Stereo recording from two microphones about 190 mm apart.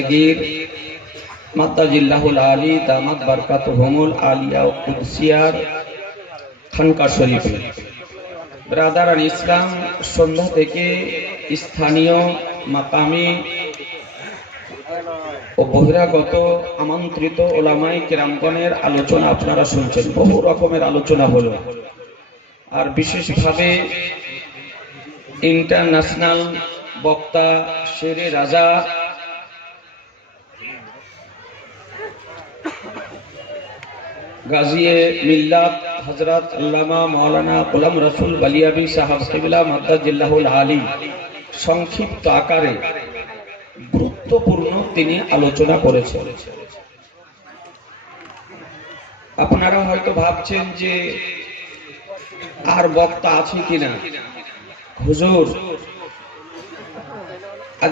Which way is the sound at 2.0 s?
50° left (ahead or behind).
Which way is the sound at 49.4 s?
50° left (ahead or behind).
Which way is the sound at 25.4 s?
50° left (ahead or behind).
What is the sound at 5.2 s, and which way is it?
A man's voice, 50° left (ahead or behind).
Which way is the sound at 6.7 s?
50° left (ahead or behind).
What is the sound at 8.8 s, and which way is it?
A man's voice, 50° left (ahead or behind).